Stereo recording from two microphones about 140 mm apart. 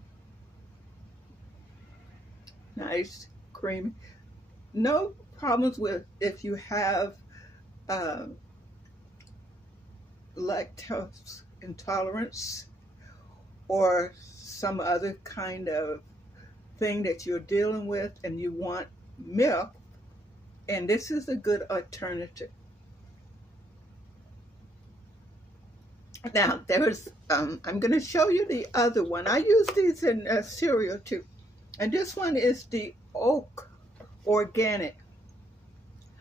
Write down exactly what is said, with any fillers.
Nice, creamy. No problems with if you have uh, lactose intolerance or some other kind of thing that you're dealing with and you want milk, and this is a good alternative. Now there's um, I'm going to show you the other one. I use these in uh, cereal too, and this one is the Oak Organic.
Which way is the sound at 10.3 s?
25° left (ahead or behind).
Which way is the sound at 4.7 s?
25° left (ahead or behind).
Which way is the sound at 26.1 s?
20° left (ahead or behind).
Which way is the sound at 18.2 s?
25° left (ahead or behind).